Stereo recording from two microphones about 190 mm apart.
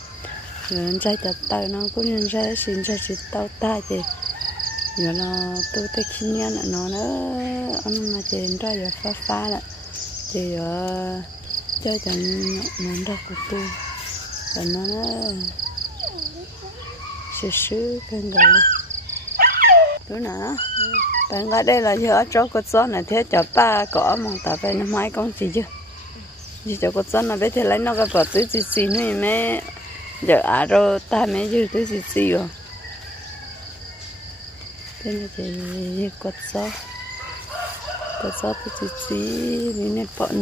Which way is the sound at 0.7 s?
5° left (ahead or behind).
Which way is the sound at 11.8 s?
20° left (ahead or behind).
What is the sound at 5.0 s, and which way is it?
Speech, 5° left (ahead or behind).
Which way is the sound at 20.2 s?
15° left (ahead or behind).